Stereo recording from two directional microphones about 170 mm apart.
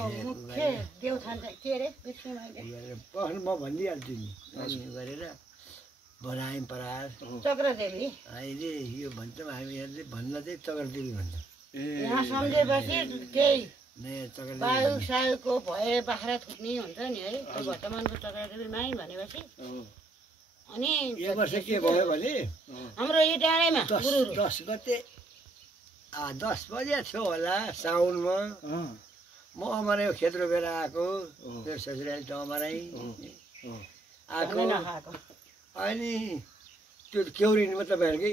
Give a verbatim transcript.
मुख्य देउथान चाहिँ के अरे म भनिदिइहाल्छु नि अनि गरेर बनायौँ परार चक्रदेवी अहिले यो भन्छौँ हामीहरूले भन्न चाहिँ चक्रदेवी भन्छौँ यहाँ सम्झेपछि केही वायु सायुको भए बाख्रा थुक्ने हुन्छ नि है वर्तमानको चक्रदेवी माई भनेपछि अनि यो वर्ष के भयो भने हाम्रो यो डाँडैमा दस गते दस बजे थियो होला साउनमा म अमरै खेत रोपेर आएको मेरो ससुराली त अमरै आएको अनि त्यो केउरिनमा तपाईँहरूकै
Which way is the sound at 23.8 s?
45° left (ahead or behind).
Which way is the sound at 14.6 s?
10° right (ahead or behind).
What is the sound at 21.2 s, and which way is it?
Speech, 45° left (ahead or behind).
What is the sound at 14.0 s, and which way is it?
Speech, 15° left (ahead or behind).